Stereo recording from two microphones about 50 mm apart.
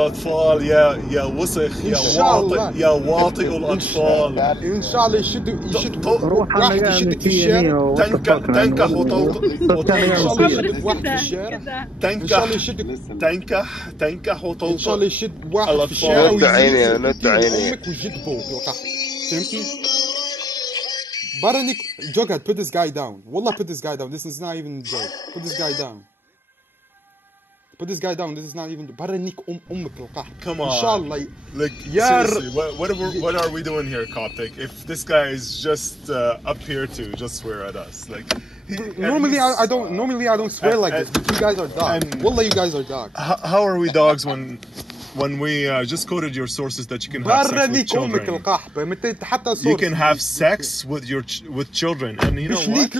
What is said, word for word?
اطفال يا يا وسخ يا واطئ يا واطئ الاطفال ان شاء الله يشدوا يشدوا واحد يشد في الشارع تنكح تنكح وتوطئ ان شاء الله يشد واحد في الشارع تنكح تنكح تنكح وتوطئ ان شاء الله يشد واحد في الشارع ويجيب امك ويجيب بوك فهمتي؟ Baranik, Jughead, put this guy down. Wallah, put this guy down. This is not even a joke. Put this guy down. Put this guy down. This is not even. Baranik um ummak al-qah. Come on. Inshallah. Like seriously, what what are, we, what are we doing here, Coptic? If this guy is just uh, up here to just swear at us, like. He, normally I, I don't. Normally I don't swear and, like and, this. But you guys are dogs. Wallah, you guys are dogs. How, how are we dogs when? When we uh, just quoted your sources that you can have sex with children, you can have sex with your ch with children, and you know what?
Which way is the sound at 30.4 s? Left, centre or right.
Centre.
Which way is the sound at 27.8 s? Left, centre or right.
Right.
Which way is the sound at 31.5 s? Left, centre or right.
Centre.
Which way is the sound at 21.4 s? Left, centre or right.
Right.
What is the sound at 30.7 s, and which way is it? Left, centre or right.
A man's voice, right.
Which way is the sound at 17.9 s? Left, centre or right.
Right.